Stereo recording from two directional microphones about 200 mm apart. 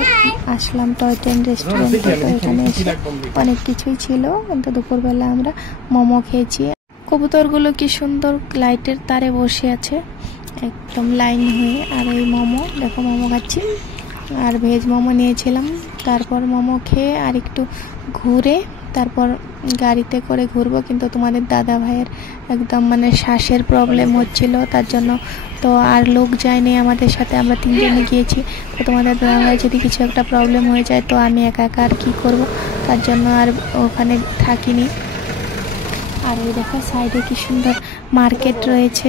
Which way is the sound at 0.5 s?
40° left (ahead or behind).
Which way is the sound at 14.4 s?
40° left (ahead or behind).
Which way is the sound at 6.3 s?
45° left (ahead or behind).